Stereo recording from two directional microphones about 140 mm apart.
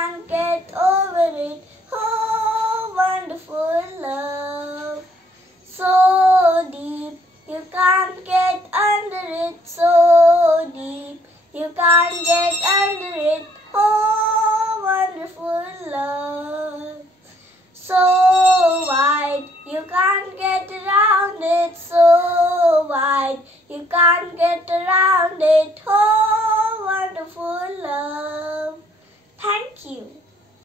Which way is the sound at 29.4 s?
15° right (ahead or behind).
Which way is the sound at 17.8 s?
15° right (ahead or behind).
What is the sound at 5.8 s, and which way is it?
Child singing, 15° right (ahead or behind).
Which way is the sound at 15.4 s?
15° right (ahead or behind).